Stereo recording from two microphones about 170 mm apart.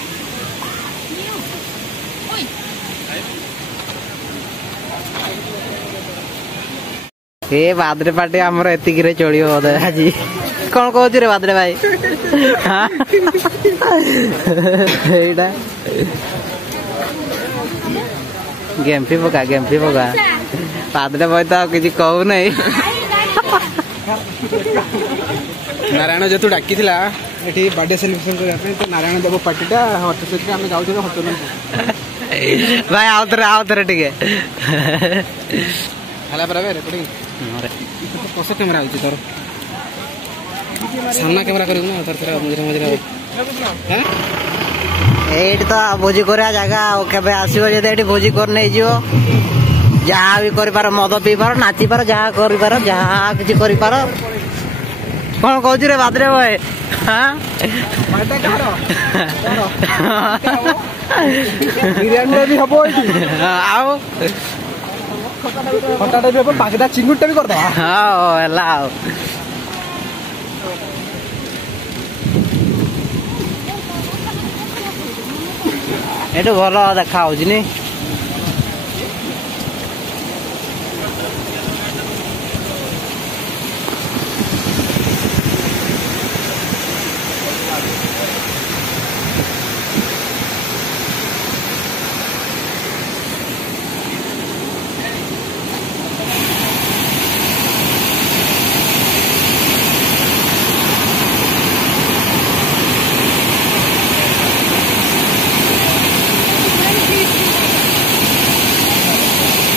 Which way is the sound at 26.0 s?
25° left (ahead or behind).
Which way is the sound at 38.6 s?
90° left.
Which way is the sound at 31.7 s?
Centre (ahead or behind).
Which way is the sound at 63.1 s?
Centre (ahead or behind).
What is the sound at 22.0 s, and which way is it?
Speech, centre (ahead or behind).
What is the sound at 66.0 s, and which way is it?
Speech, 25° left (ahead or behind).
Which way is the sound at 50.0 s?
15° left (ahead or behind).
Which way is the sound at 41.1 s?
55° left (ahead or behind).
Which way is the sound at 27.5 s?
45° left (ahead or behind).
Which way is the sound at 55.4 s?
5° left (ahead or behind).